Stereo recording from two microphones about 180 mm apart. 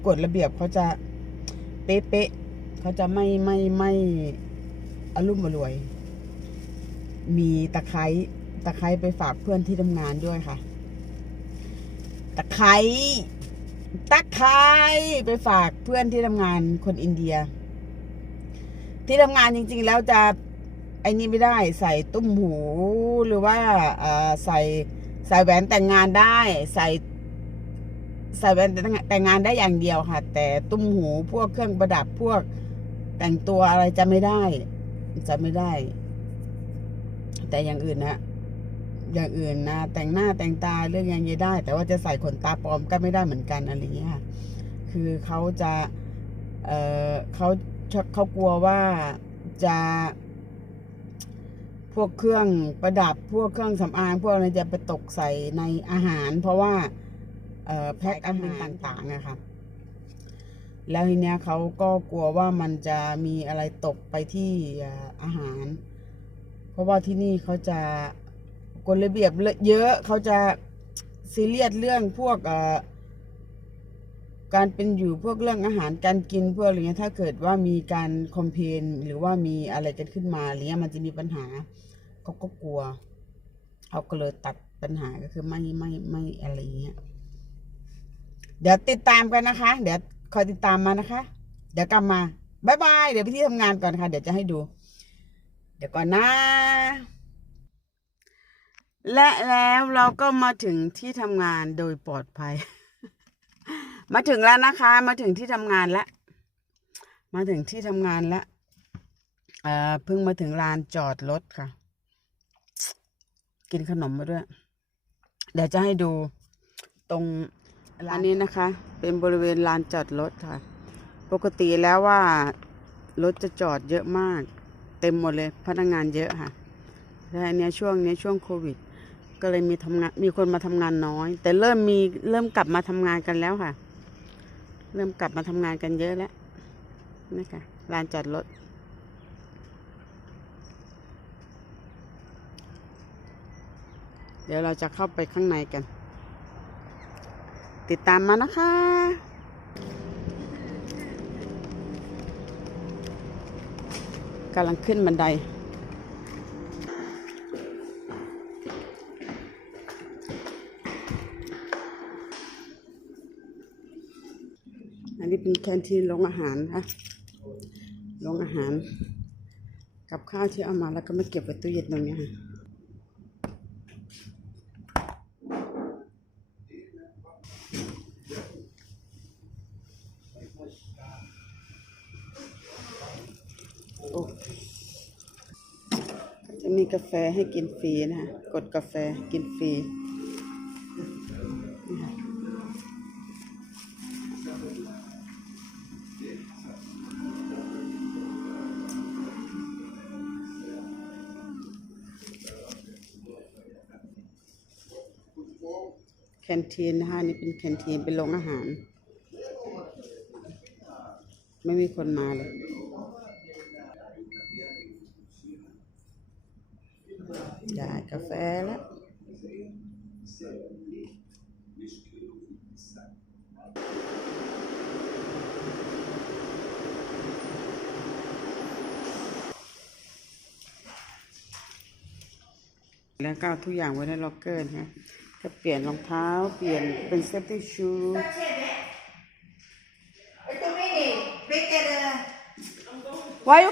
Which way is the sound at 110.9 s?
20° left (ahead or behind).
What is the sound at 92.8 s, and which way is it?
Speech, 30° right (ahead or behind).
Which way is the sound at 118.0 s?
25° left (ahead or behind).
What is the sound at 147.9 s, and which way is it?
Speech, 20° left (ahead or behind).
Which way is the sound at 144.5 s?
30° left (ahead or behind).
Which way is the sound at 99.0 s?
15° left (ahead or behind).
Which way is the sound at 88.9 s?
25° right (ahead or behind).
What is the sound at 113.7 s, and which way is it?
Speech, 10° left (ahead or behind).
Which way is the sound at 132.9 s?
5° left (ahead or behind).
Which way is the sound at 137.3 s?
5° left (ahead or behind).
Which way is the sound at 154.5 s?
25° left (ahead or behind).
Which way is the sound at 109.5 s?
20° left (ahead or behind).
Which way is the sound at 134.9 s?
10° left (ahead or behind).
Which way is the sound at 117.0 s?
15° right (ahead or behind).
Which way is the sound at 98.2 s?
15° left (ahead or behind).